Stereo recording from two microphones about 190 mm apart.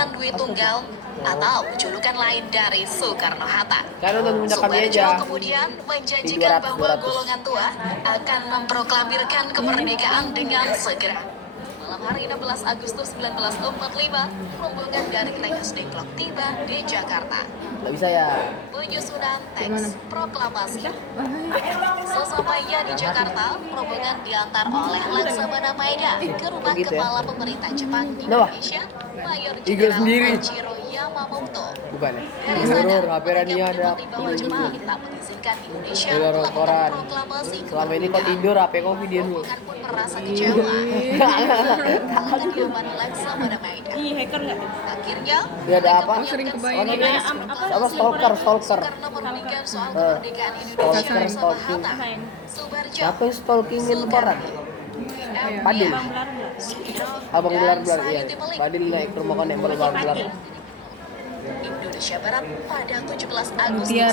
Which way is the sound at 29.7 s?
20° left (ahead or behind).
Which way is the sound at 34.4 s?
25° left (ahead or behind).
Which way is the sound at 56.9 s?
25° left (ahead or behind).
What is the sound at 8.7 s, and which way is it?
A woman's voice, 20° left (ahead or behind).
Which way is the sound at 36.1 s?
20° left (ahead or behind).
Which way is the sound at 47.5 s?
20° left (ahead or behind).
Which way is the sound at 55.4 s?
25° left (ahead or behind).